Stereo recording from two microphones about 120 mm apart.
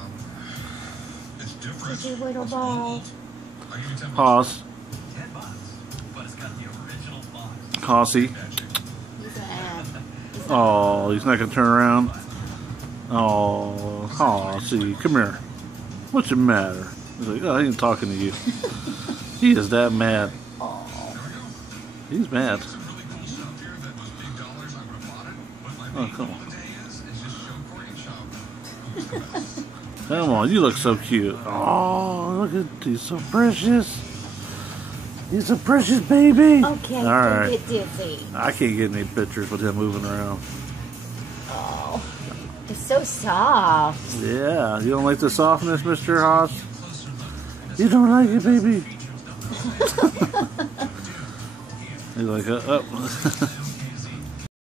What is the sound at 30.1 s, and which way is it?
Speech, 15° right (ahead or behind).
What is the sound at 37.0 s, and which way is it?
Speech, 20° right (ahead or behind).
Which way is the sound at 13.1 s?
10° right (ahead or behind).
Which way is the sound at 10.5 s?
10° right (ahead or behind).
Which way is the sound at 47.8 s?
20° right (ahead or behind).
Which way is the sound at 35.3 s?
25° right (ahead or behind).